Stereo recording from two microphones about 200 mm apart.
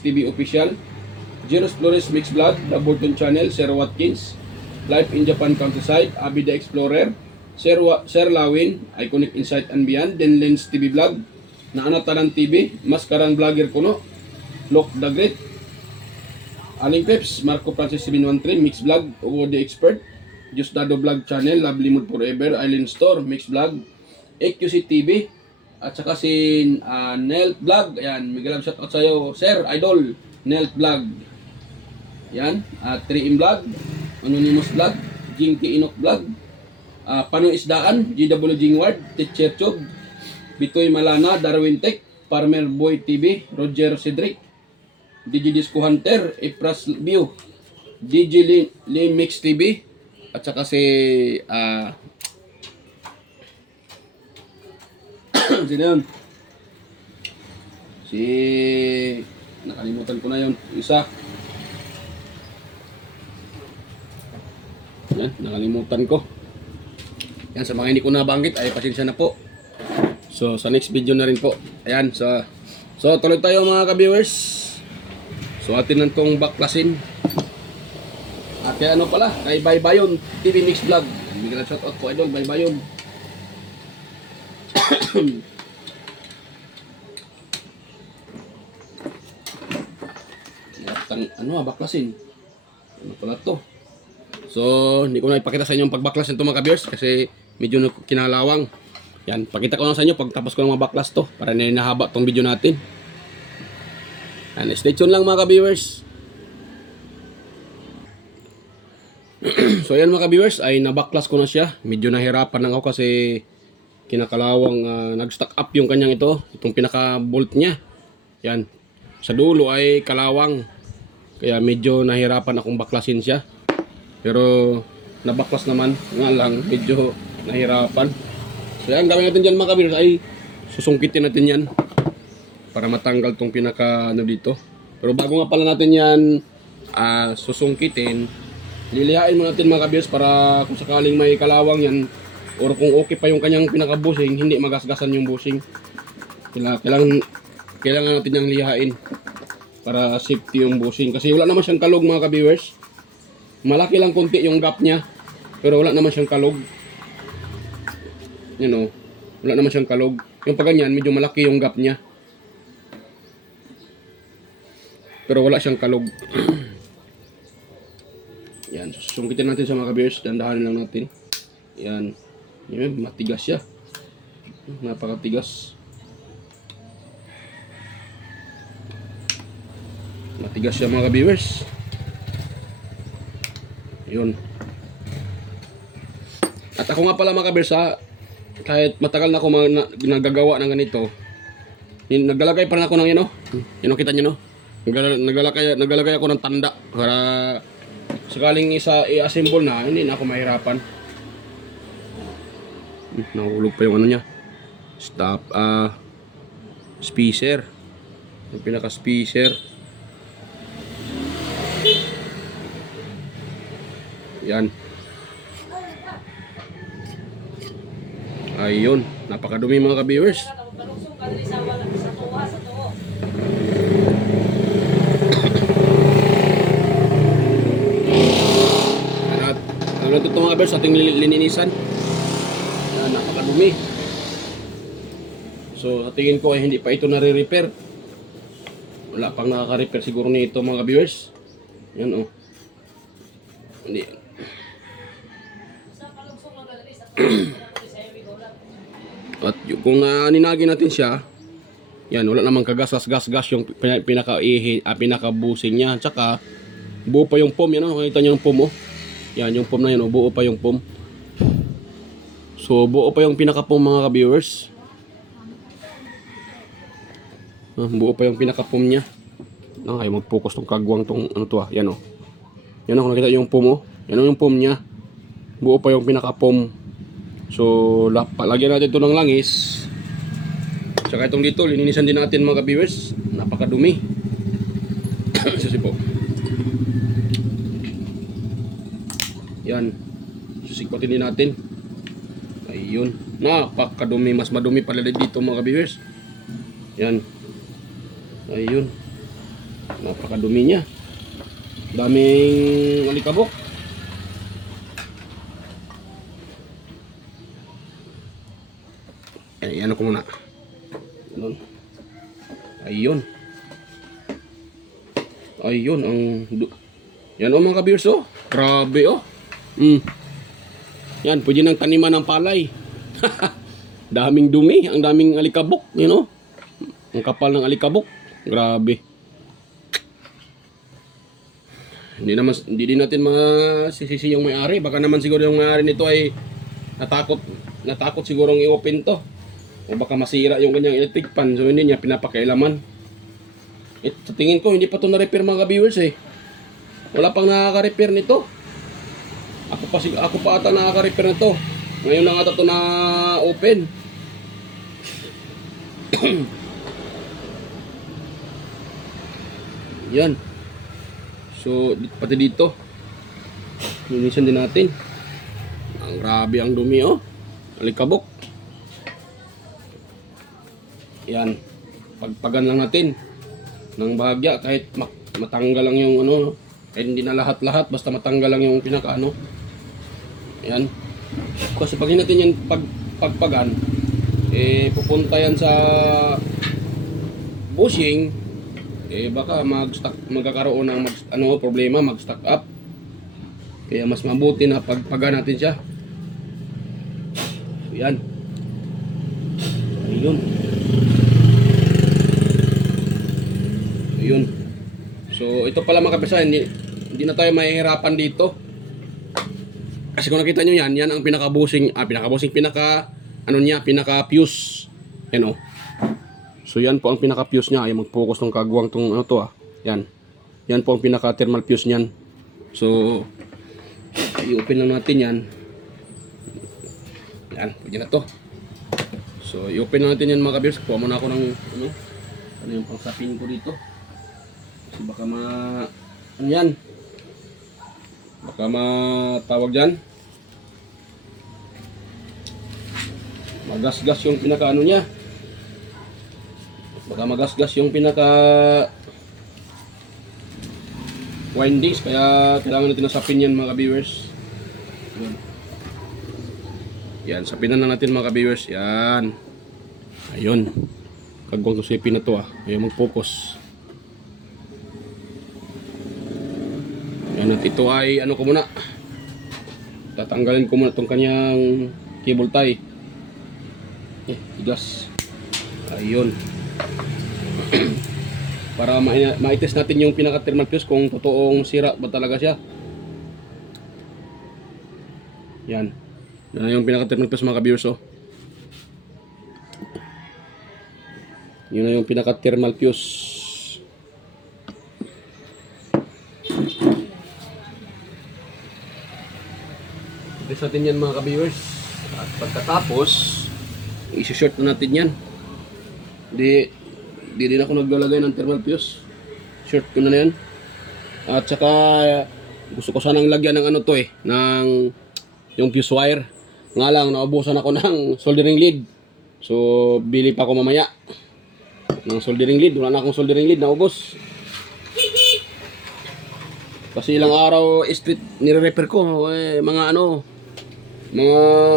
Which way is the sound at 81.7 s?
55° right (ahead or behind).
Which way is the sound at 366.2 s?
55° right (ahead or behind).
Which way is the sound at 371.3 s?
55° right (ahead or behind).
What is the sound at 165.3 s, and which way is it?
Speech, 45° right (ahead or behind).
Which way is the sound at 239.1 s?
45° right (ahead or behind).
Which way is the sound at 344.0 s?
55° right (ahead or behind).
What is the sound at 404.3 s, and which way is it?
A man's voice, 50° right (ahead or behind).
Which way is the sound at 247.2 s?
60° right (ahead or behind).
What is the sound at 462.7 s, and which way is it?
Speech, 40° right (ahead or behind).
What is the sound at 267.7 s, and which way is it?
Speech, 40° right (ahead or behind).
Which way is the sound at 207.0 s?
60° right (ahead or behind).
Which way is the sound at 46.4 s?
60° right (ahead or behind).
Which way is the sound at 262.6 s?
35° right (ahead or behind).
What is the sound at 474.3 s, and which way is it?
Speech, 50° right (ahead or behind).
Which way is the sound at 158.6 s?
55° right (ahead or behind).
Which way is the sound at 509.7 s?
50° right (ahead or behind).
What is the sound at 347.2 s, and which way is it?
Speech, 60° right (ahead or behind).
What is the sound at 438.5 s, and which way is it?
Speech, 60° right (ahead or behind).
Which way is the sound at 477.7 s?
55° right (ahead or behind).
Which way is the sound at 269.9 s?
20° right (ahead or behind).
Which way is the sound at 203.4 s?
60° right (ahead or behind).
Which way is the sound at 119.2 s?
45° right (ahead or behind).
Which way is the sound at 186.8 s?
55° right (ahead or behind).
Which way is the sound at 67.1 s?
50° right (ahead or behind).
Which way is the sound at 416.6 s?
15° right (ahead or behind).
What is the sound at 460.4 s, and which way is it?
A man's voice, 45° right (ahead or behind).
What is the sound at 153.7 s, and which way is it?
Speech, 50° right (ahead or behind).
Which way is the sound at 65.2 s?
30° right (ahead or behind).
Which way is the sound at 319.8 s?
40° right (ahead or behind).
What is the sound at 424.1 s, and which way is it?
Speech, 45° right (ahead or behind).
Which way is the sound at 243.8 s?
50° right (ahead or behind).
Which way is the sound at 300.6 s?
45° right (ahead or behind).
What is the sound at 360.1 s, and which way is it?
Speech, 55° right (ahead or behind).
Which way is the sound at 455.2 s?
55° right (ahead or behind).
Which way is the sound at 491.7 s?
35° right (ahead or behind).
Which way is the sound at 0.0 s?
55° right (ahead or behind).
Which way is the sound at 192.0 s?
55° right (ahead or behind).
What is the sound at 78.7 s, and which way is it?
A man's voice, 60° right (ahead or behind).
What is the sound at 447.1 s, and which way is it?
Speech, 60° right (ahead or behind).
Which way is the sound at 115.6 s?
40° right (ahead or behind).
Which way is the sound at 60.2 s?
60° right (ahead or behind).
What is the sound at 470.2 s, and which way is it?
Speech, 55° right (ahead or behind).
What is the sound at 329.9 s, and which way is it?
Tick-tock, 55° right (ahead or behind).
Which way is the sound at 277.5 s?
15° right (ahead or behind).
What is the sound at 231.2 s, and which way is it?
Speech, 50° right (ahead or behind).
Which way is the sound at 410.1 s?
55° right (ahead or behind).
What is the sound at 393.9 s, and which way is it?
A man's voice, 50° right (ahead or behind).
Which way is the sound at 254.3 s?
35° right (ahead or behind).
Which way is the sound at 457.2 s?
60° right (ahead or behind).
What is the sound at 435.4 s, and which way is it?
Speech, 60° right (ahead or behind).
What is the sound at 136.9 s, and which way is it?
Speech, 60° right (ahead or behind).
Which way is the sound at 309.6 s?
60° right (ahead or behind).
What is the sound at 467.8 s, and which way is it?
Speech, 65° right (ahead or behind).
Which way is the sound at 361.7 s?
65° right (ahead or behind).